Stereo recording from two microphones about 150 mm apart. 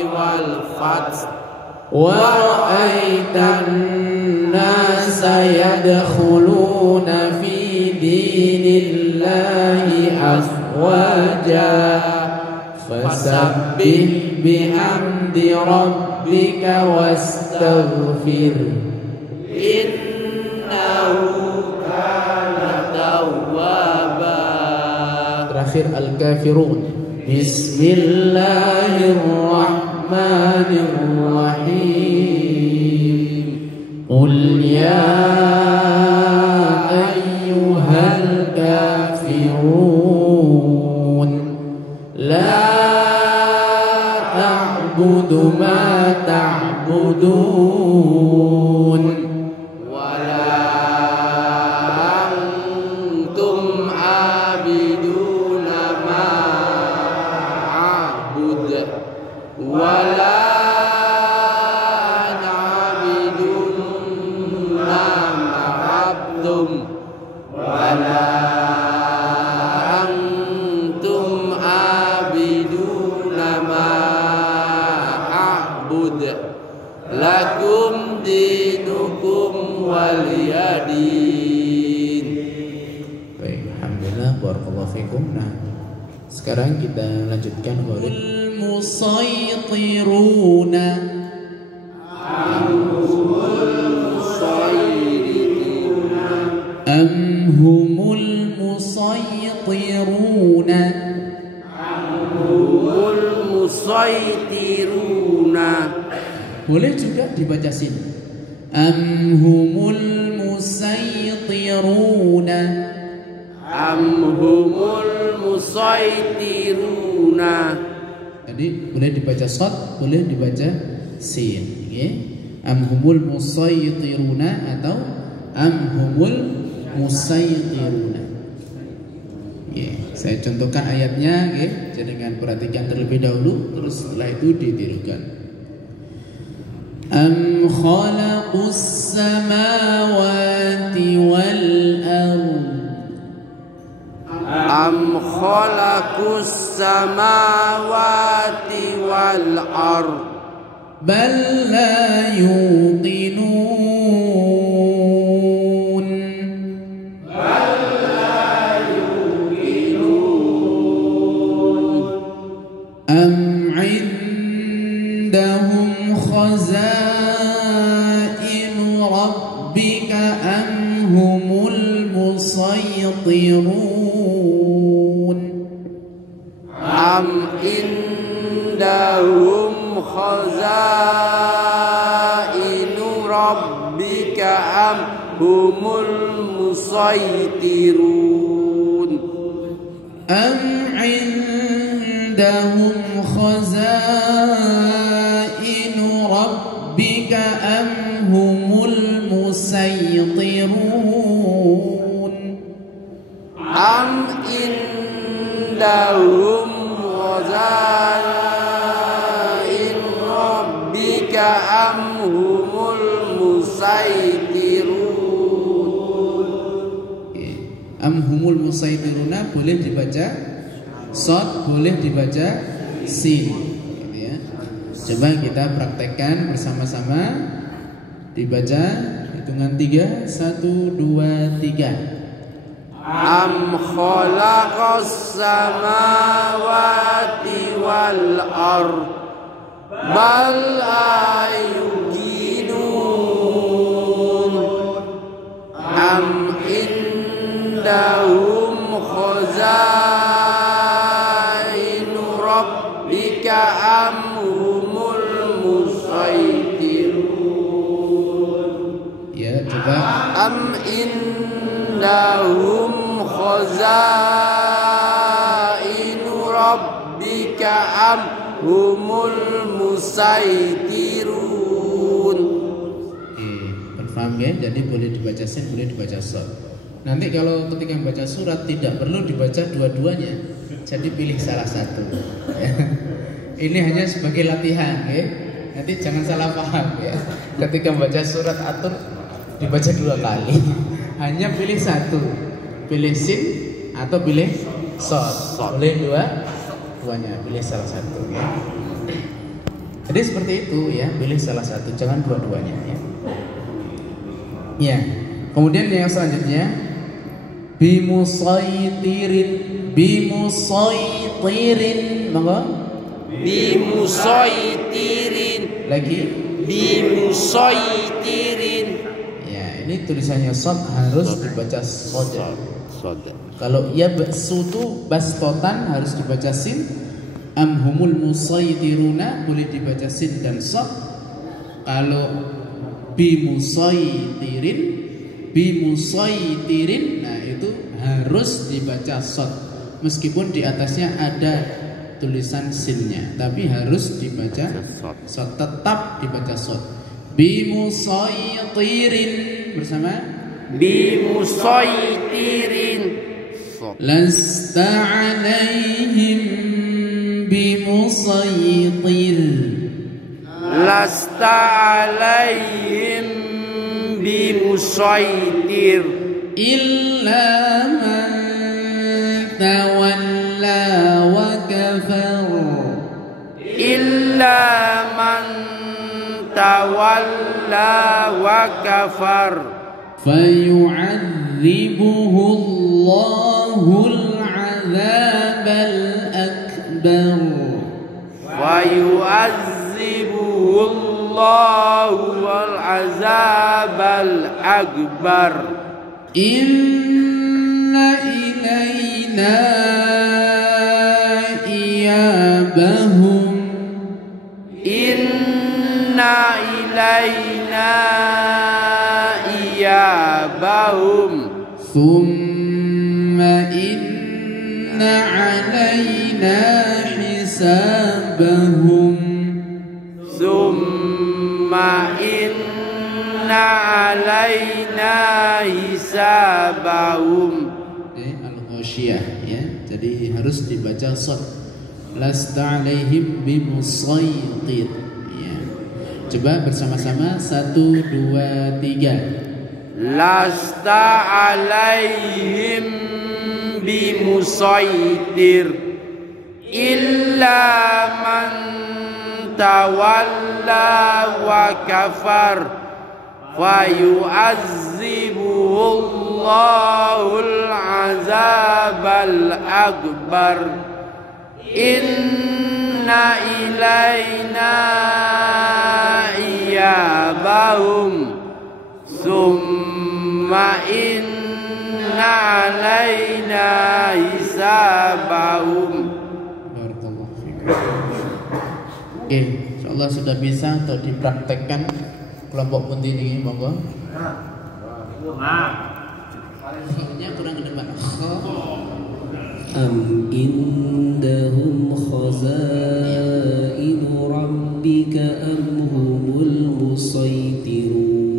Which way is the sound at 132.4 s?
90° left.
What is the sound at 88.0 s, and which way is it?
Music, 85° left.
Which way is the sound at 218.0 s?
90° left.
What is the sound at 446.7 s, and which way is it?
Mantra, 10° right (ahead or behind).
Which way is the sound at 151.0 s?
90° left.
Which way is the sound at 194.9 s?
90° left.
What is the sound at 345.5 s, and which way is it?
A man's voice, 90° left.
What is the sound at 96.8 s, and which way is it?
Mantra, 90° left.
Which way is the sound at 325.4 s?
25° left (ahead or behind).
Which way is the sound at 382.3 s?
90° left.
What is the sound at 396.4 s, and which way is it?
Mantra, 80° left.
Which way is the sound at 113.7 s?
15° right (ahead or behind).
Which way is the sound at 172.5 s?
90° left.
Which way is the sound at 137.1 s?
90° left.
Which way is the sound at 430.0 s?
90° left.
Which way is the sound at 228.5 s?
90° left.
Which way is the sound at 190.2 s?
90° left.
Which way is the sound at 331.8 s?
90° left.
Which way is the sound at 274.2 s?
90° left.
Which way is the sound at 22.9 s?
40° left (ahead or behind).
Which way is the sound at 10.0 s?
40° left (ahead or behind).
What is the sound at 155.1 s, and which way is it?
Mantra, 90° left.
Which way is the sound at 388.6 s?
10° right (ahead or behind).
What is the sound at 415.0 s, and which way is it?
Mantra, 85° left.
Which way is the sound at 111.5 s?
90° left.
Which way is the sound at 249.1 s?
20° right (ahead or behind).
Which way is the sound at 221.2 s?
90° left.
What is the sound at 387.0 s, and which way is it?
Mantra, 90° left.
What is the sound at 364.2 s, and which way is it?
Mantra, 10° right (ahead or behind).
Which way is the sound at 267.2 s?
20° right (ahead or behind).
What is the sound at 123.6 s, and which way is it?
Mantra, 90° left.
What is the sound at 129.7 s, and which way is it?
A man's voice, 90° left.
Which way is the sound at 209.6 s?
20° right (ahead or behind).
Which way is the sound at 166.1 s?
90° left.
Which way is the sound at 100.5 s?
90° left.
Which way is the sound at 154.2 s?
90° left.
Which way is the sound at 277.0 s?
90° left.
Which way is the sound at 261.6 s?
15° right (ahead or behind).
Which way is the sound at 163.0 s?
90° left.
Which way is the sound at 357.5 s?
90° left.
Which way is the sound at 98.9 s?
90° left.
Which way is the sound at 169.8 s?
90° left.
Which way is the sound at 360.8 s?
10° right (ahead or behind).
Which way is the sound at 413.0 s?
85° left.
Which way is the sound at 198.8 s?
90° left.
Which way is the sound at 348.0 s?
90° left.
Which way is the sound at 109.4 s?
85° left.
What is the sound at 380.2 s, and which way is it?
Mantra, 85° left.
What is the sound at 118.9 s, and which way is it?
Mantra, 90° left.